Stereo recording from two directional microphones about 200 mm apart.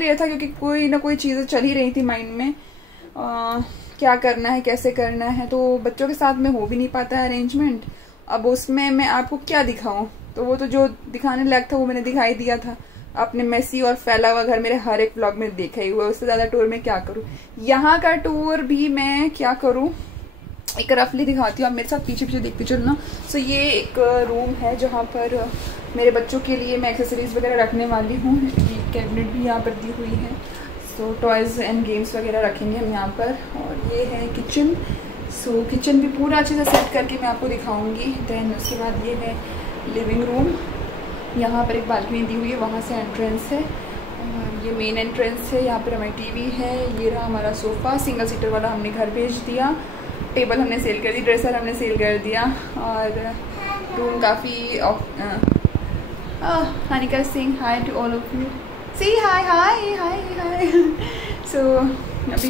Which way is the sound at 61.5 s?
5° left (ahead or behind).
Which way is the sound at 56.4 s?
Centre (ahead or behind).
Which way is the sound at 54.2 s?
20° left (ahead or behind).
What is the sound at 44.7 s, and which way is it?
A woman's voice, 5° left (ahead or behind).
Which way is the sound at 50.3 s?
10° left (ahead or behind).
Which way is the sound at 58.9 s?
5° right (ahead or behind).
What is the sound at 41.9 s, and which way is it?
A woman's voice, 5° left (ahead or behind).